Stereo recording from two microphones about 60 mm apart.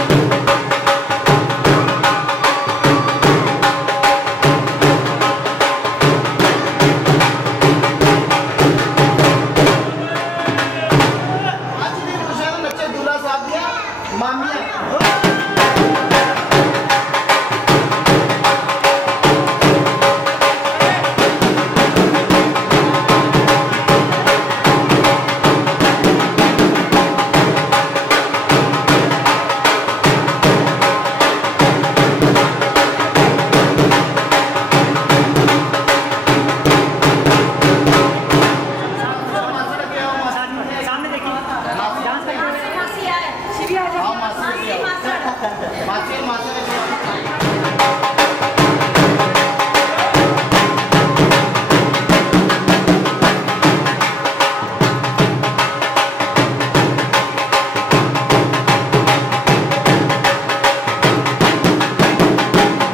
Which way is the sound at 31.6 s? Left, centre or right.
Left.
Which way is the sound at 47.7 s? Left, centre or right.
Left.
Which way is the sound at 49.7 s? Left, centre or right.
Centre.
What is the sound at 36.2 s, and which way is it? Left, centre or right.
Music, left.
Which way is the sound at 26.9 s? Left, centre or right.
Left.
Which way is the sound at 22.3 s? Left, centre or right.
Left.